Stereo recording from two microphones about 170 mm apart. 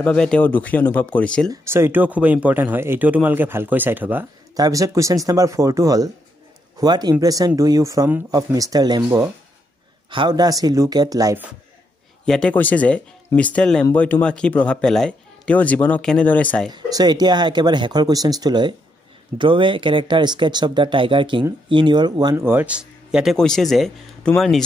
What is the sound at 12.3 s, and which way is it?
A man's voice, 5° left (ahead or behind).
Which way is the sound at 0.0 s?
5° left (ahead or behind).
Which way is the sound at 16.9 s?
25° right (ahead or behind).